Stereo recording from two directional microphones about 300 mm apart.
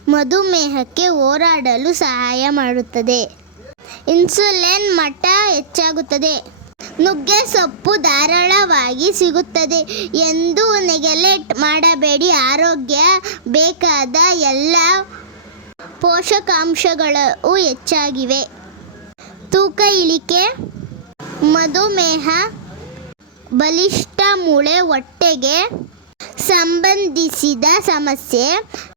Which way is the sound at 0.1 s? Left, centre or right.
Right.